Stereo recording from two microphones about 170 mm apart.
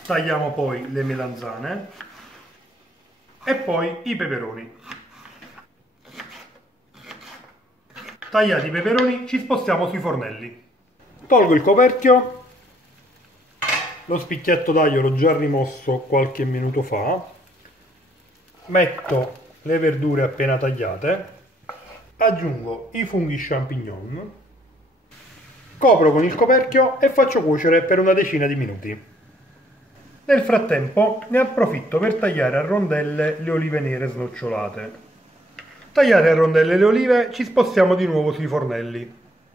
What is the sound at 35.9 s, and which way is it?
A man's voice, centre (ahead or behind).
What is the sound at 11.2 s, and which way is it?
Speech, 50° left (ahead or behind).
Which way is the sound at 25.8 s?
55° left (ahead or behind).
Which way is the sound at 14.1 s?
55° left (ahead or behind).